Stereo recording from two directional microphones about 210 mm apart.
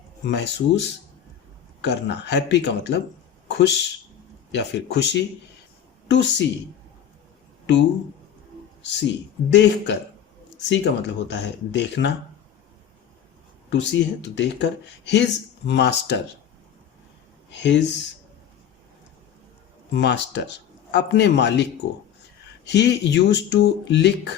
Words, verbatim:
महसूस करना, हैप्पी का मतलब खुश या फिर खुशी, टू सी, टू सी देखकर, सी का मतलब होता है देखना, टू सी है तो देखकर, हिज मास्टर, हिज मास्टर अपने मालिक को, ही यूज्ड टू लिक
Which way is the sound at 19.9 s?
55° left (ahead or behind).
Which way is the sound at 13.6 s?
55° left (ahead or behind).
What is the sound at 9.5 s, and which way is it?
Speech, 55° left (ahead or behind).